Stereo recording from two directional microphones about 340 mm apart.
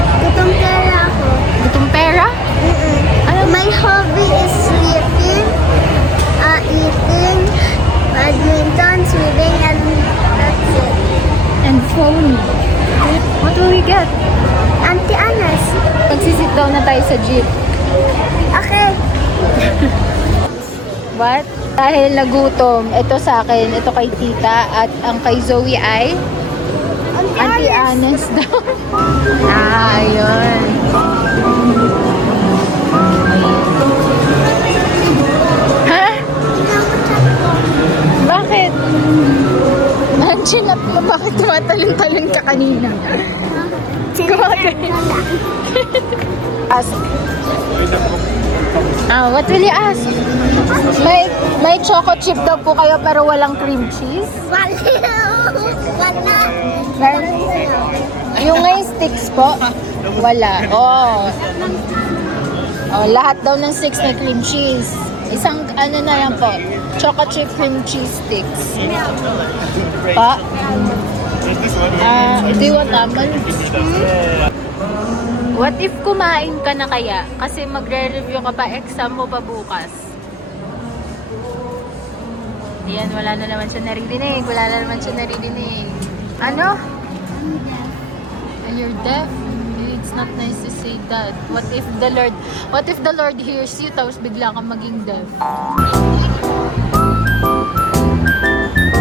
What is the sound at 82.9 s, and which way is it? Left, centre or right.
Speech, centre.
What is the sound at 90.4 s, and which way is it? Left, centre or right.
Speech, centre.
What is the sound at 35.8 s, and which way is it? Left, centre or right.
Music, centre.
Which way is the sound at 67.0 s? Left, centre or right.
Centre.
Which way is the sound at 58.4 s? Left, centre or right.
Right.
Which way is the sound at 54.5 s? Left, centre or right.
Right.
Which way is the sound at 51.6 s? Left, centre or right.
Right.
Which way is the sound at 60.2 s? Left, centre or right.
Centre.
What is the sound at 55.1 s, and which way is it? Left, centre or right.
Music, right.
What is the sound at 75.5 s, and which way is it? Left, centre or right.
A woman's voice, centre.